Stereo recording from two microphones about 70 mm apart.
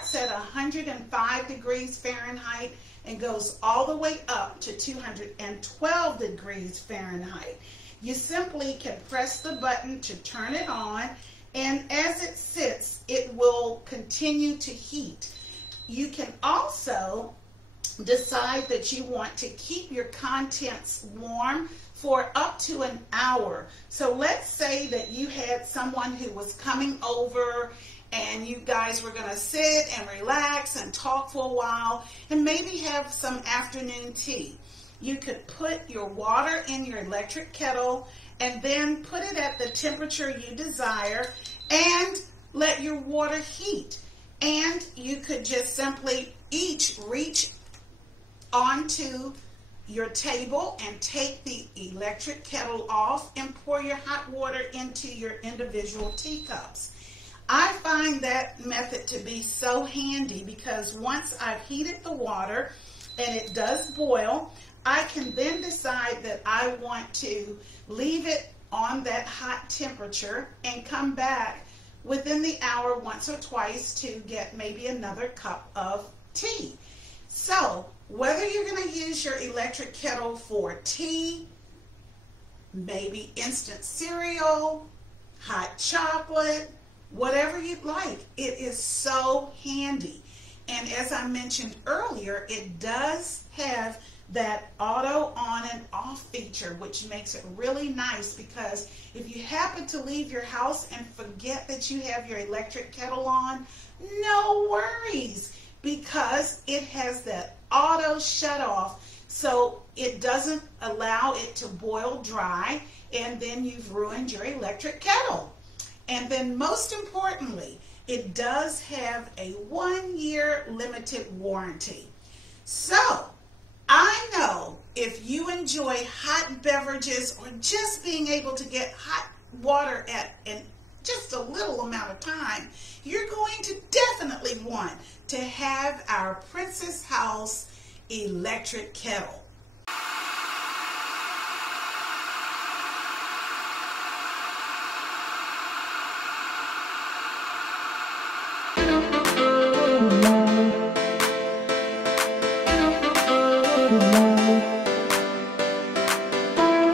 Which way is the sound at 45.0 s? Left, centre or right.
Centre.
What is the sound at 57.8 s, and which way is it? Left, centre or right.
Speech, centre.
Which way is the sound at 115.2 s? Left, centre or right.
Right.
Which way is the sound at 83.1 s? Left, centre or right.
Centre.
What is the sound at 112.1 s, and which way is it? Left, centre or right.
A woman's voice, centre.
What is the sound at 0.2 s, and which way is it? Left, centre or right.
A woman's voice, centre.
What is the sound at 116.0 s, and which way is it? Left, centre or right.
A woman's voice, centre.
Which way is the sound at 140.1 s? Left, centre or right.
Centre.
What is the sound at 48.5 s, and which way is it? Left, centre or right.
Speech, centre.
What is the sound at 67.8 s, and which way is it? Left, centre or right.
A woman's voice, centre.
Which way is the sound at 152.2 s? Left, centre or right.
Centre.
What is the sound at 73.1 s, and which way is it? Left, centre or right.
A woman's voice, centre.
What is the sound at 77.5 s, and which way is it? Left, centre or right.
A woman's voice, centre.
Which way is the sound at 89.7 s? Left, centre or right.
Centre.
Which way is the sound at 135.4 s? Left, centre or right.
Centre.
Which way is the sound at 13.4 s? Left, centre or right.
Centre.